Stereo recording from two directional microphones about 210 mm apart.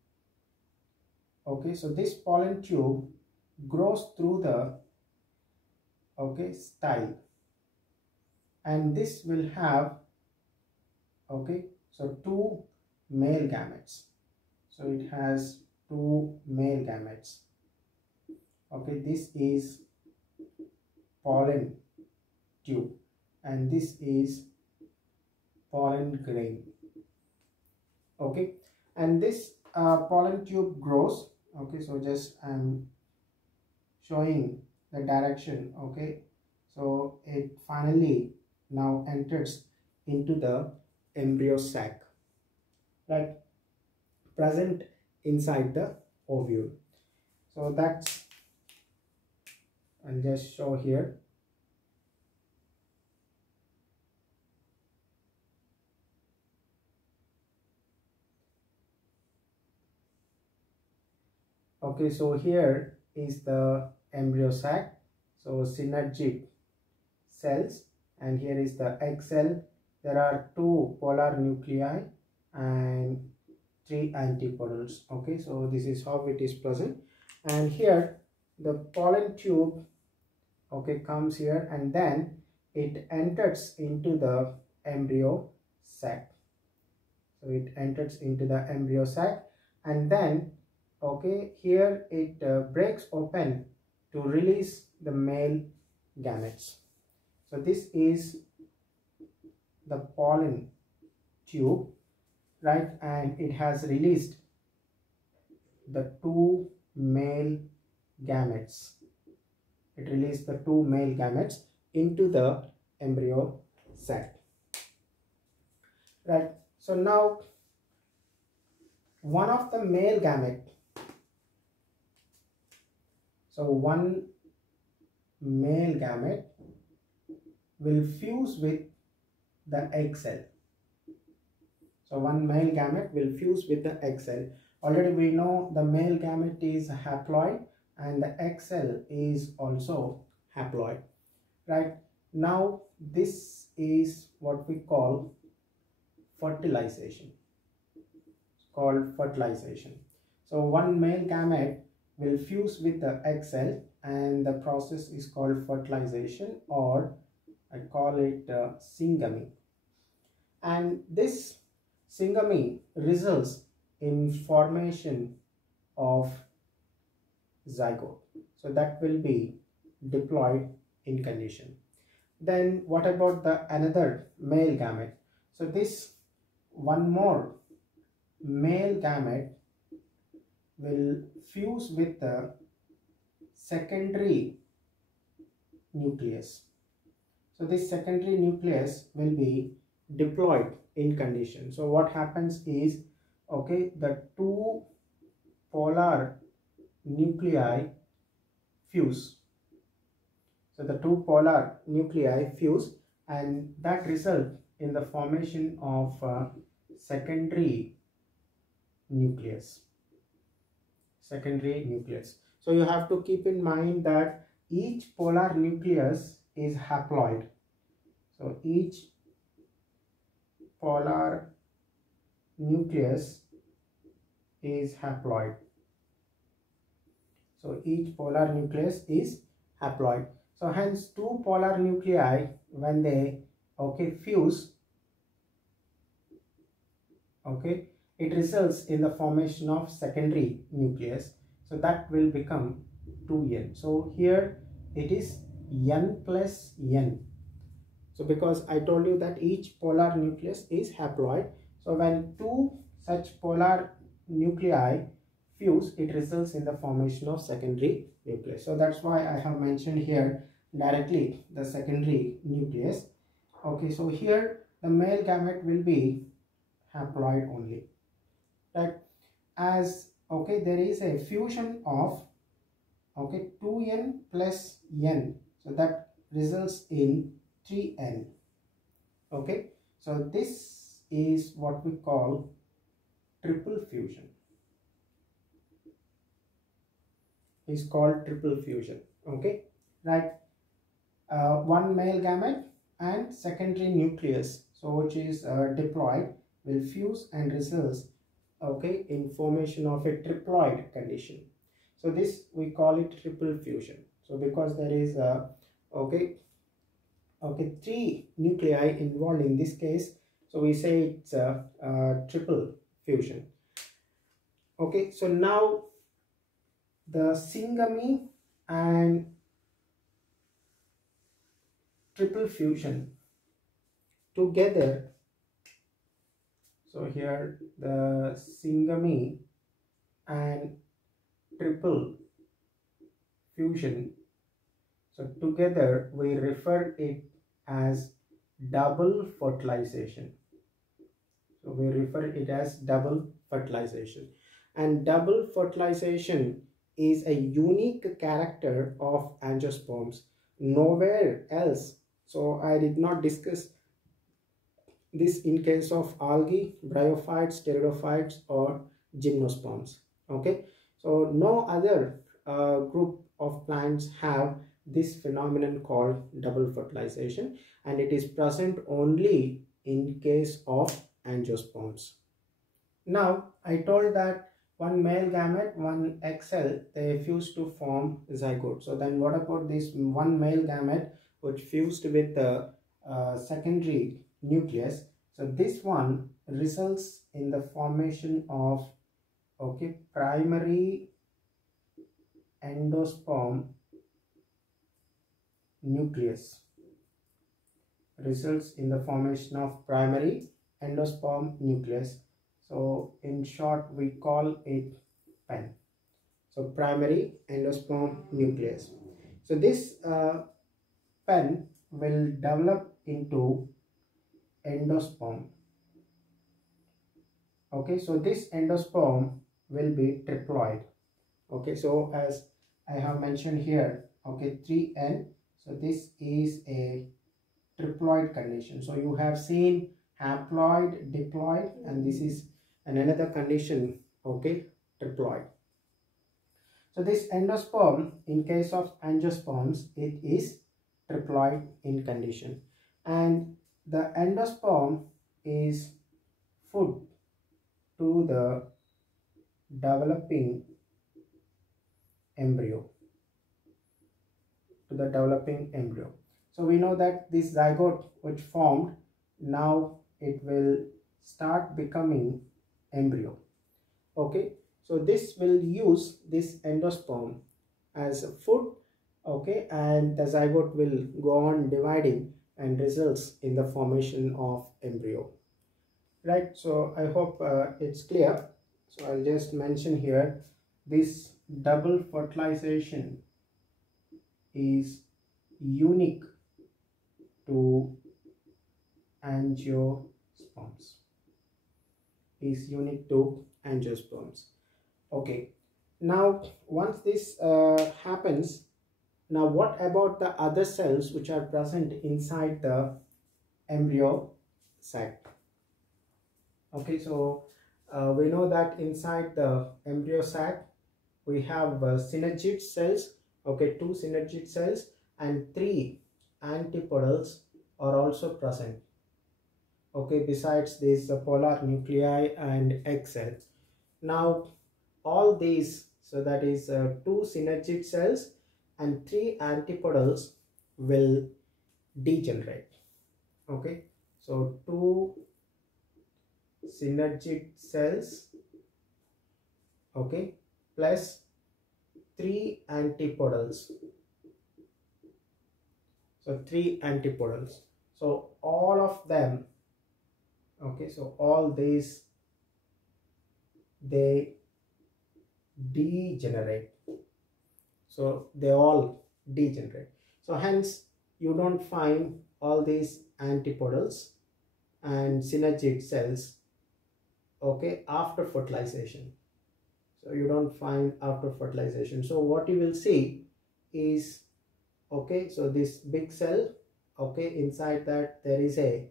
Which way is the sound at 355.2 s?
30° right (ahead or behind).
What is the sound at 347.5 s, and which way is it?
Speech, 30° right (ahead or behind).